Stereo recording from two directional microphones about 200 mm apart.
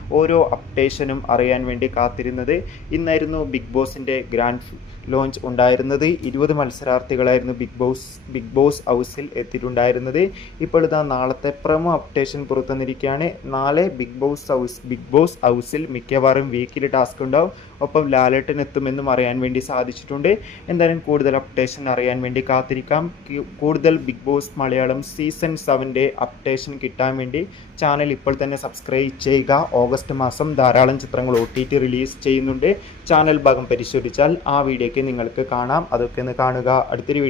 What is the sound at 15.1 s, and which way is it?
Speech, 35° left (ahead or behind).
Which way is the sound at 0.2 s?
35° left (ahead or behind).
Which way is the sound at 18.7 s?
25° left (ahead or behind).